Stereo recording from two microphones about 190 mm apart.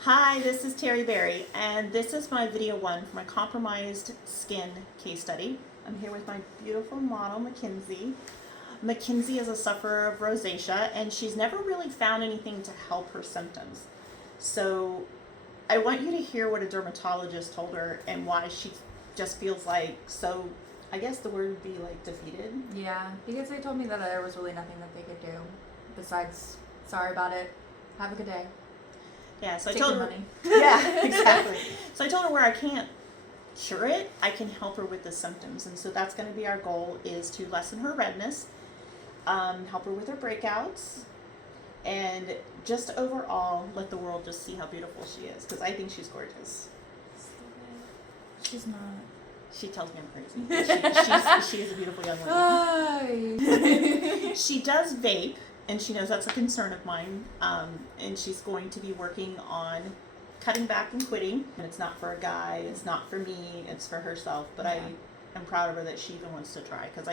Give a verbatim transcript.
Hi, this is Terry Berry, and this is my video one for my compromised skin case study. I'm here with my beautiful model, Mackenzie. Mackenzie is a sufferer of rosacea, and she's never really found anything to help her symptoms. So I want you to hear what a dermatologist told her and why she just feels like so, I guess the word would be like defeated. Yeah, because they told me that there was really nothing that they could do besides, sorry about it, have a good day. Yeah, so Take I told her, money. Yeah, exactly. So I told her where I can't cure it, I can help her with the symptoms. And so that's going to be our goal, is to lessen her redness, um, help her with her breakouts, and just overall let the world just see how beautiful she is, because I think she's gorgeous. She's not. She tells me I'm crazy. She, she's, she is a beautiful young lady. She does vape, and she knows that's a concern of mine, um, and she's going to be working on cutting back and quitting. And it's not for a guy, it's not for me, it's for herself, but yeah. I am proud of her that she even wants to try, because I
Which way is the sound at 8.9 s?
20° left (ahead or behind).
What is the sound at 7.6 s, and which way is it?
Speech, 15° left (ahead or behind).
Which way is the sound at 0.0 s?
25° left (ahead or behind).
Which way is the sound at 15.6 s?
20° left (ahead or behind).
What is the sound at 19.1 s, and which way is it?
Speech, 20° left (ahead or behind).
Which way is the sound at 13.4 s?
15° left (ahead or behind).